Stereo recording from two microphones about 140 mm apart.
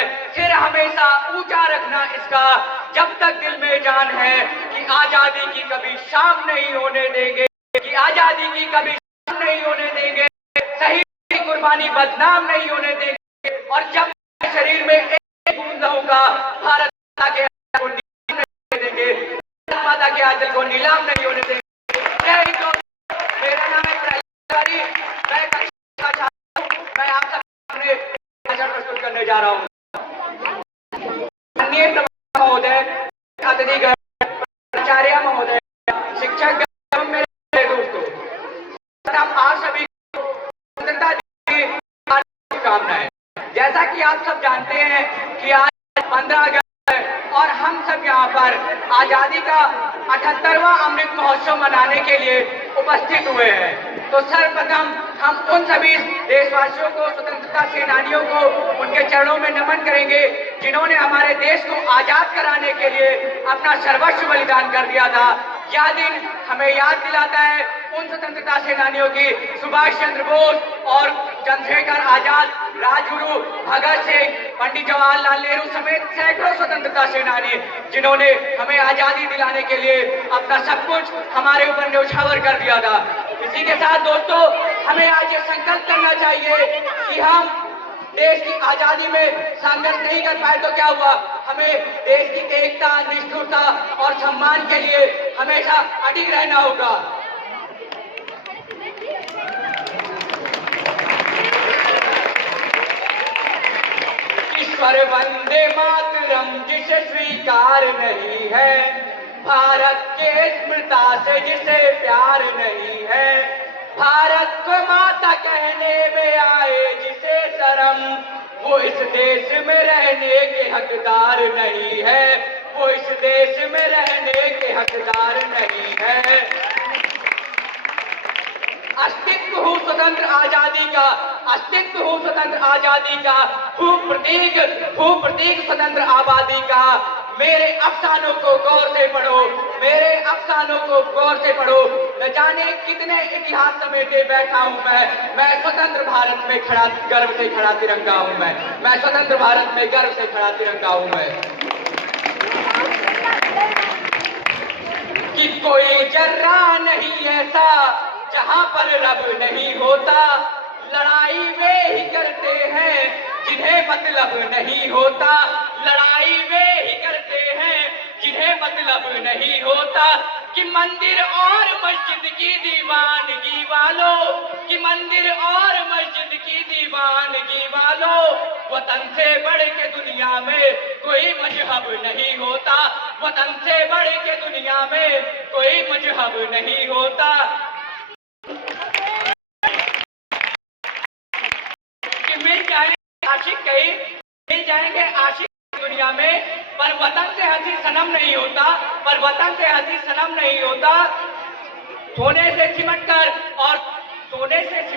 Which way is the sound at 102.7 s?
10° left (ahead or behind).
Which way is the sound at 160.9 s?
30° right (ahead or behind).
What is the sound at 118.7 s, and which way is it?
A man's voice, 30° right (ahead or behind).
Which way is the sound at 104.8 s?
30° right (ahead or behind).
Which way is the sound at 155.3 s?
25° right (ahead or behind).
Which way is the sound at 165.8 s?
25° right (ahead or behind).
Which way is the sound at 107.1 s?
25° right (ahead or behind).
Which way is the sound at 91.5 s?
25° right (ahead or behind).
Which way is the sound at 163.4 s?
25° right (ahead or behind).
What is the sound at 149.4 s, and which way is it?
A man's voice, 30° right (ahead or behind).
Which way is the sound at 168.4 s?
20° right (ahead or behind).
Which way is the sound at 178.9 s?
25° right (ahead or behind).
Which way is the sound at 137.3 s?
25° right (ahead or behind).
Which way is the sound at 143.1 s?
25° right (ahead or behind).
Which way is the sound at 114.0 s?
25° right (ahead or behind).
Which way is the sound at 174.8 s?
20° right (ahead or behind).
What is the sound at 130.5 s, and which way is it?
A man's voice, 30° right (ahead or behind).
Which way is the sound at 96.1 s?
25° right (ahead or behind).